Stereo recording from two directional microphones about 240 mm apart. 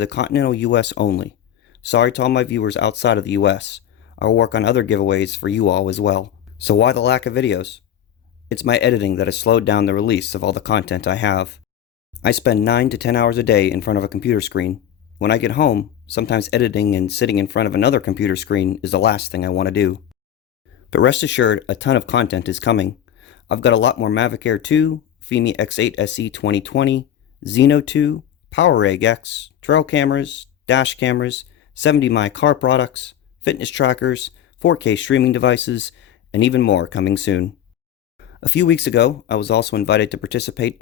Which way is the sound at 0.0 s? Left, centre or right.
Left.